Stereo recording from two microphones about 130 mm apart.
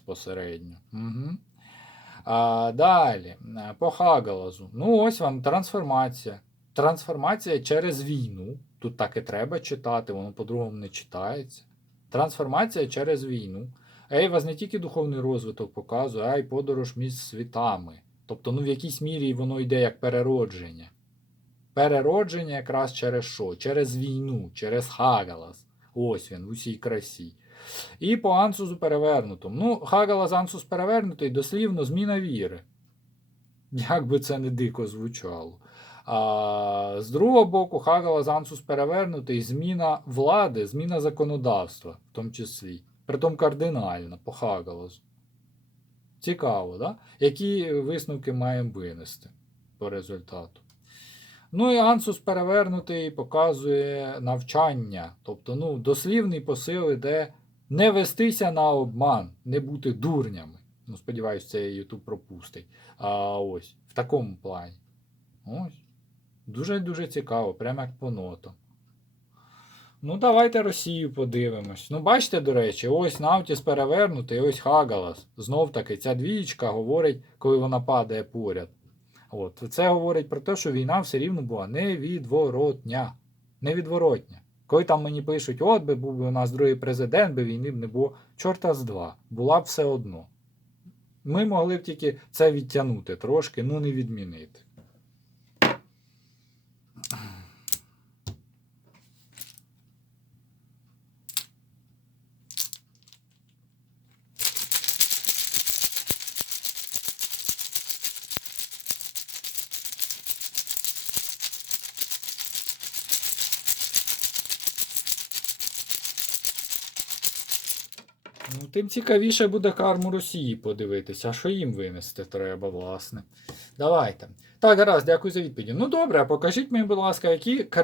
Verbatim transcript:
безпосередньо. Угу. А, далі, по Хагалазу. Ну, ось вам трансформація. Трансформація через війну. Тут так і треба читати, воно по-другому не читається. Трансформація через війну. Ейваз не тільки духовний розвиток показує, а й подорож між світами. Тобто, ну, в якійсь мірі воно йде як переродження. Переродження якраз через що? Через війну, через Хагалаз. Ось він, в усій красі. І по Ансусу перевернутому. Ну, Хагалаз Ансус перевернутий, дослівно зміна віри. Як би це не дико звучало. А з другого боку, Хагалаз Ансус перевернутий, зміна влади, зміна законодавства, в тому числі. Притом кардинально, по Хагалазу. Цікаво, да? Які висновки маємо винести по результату. Ну і Ансус перевернутий показує навчання. Тобто, ну, дослівний посил іде не вестися на обман, не бути дурнями. Ну, сподіваюсь, це YouTube пропустить. А ось, в такому плані. Ось. Дуже-дуже цікаво, прямо як по нотам. Ну, давайте Росію подивимось. Ну, бачите, до речі, ось Навтіс перевернутий, ось Хагалаз. Знов-таки, ця двієчка говорить, коли вона падає поряд. От. Це говорить про те, що війна все рівно була невідворотня. Невідворотня. Коли там мені пишуть, от би був би у нас другий президент, би війни б не було. Чорта з два. Була б все одно. Ми могли б тільки це відтягнути трошки, ну не відмінити. Ну, тим цікавіше буде карму Росії подивитися, а що їм винести треба, власне. Давайте. Так, гаразд, дякую за відповідь. Ну добре, а покажіть мені, будь ласка, які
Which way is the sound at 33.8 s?
30° left (ahead or behind).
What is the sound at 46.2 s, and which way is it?
Speech, 35° left (ahead or behind).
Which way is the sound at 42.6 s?
35° left (ahead or behind).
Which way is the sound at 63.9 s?
30° left (ahead or behind).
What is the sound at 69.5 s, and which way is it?
Speech, 55° left (ahead or behind).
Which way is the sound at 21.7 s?
35° left (ahead or behind).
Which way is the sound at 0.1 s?
40° left (ahead or behind).